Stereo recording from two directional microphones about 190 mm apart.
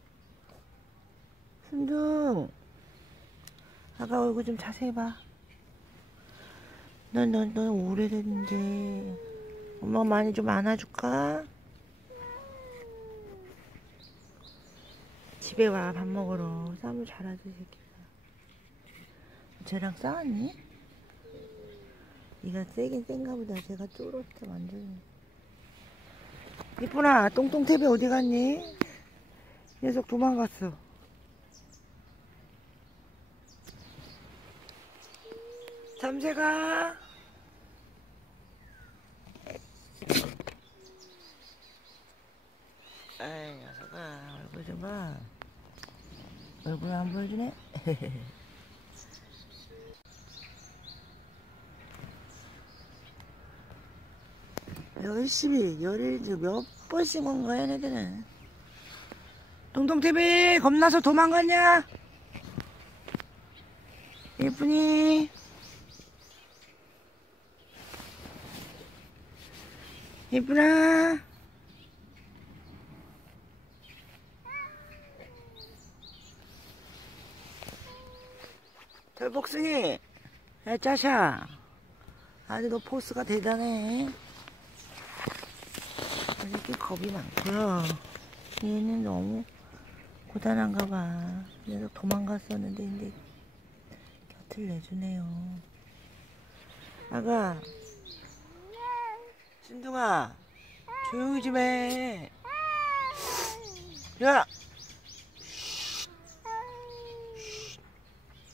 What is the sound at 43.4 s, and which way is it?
Music, centre (ahead or behind).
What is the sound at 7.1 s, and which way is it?
Speech, 5° right (ahead or behind).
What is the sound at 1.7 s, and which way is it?
Speech, 20° right (ahead or behind).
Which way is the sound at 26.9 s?
5° left (ahead or behind).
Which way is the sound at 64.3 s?
10° right (ahead or behind).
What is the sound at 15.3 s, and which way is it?
Speech, 10° right (ahead or behind).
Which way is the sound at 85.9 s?
30° left (ahead or behind).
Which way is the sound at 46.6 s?
25° left (ahead or behind).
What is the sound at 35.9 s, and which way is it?
Speech, 5° right (ahead or behind).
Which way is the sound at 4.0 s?
15° right (ahead or behind).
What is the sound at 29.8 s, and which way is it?
Speech, 10° left (ahead or behind).